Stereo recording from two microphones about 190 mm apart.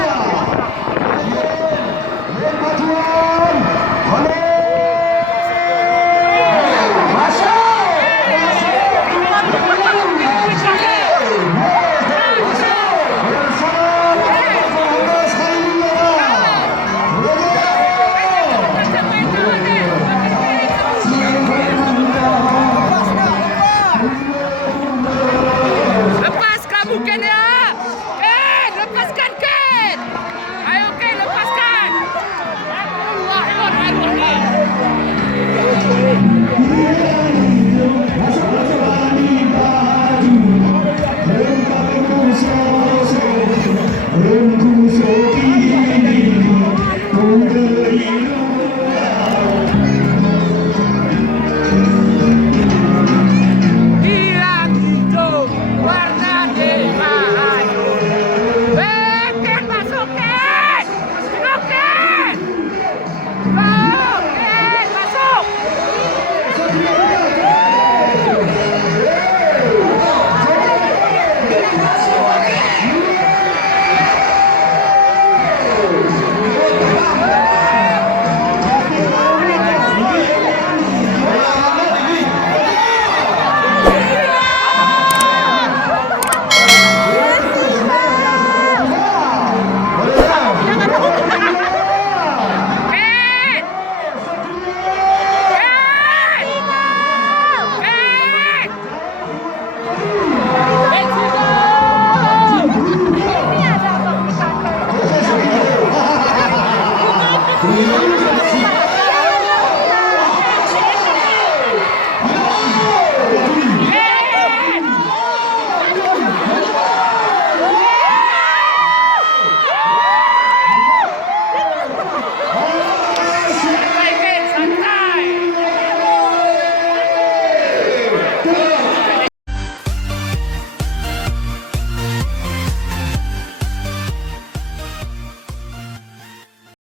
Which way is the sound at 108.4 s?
15° right (ahead or behind).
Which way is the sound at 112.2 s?
25° left (ahead or behind).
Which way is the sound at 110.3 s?
25° left (ahead or behind).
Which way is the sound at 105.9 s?
20° left (ahead or behind).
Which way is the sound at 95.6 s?
55° left (ahead or behind).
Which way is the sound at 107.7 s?
25° left (ahead or behind).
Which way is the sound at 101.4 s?
20° left (ahead or behind).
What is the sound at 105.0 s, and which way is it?
Chatter, 20° left (ahead or behind).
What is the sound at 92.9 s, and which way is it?
Crowd, 50° left (ahead or behind).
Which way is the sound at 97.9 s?
55° left (ahead or behind).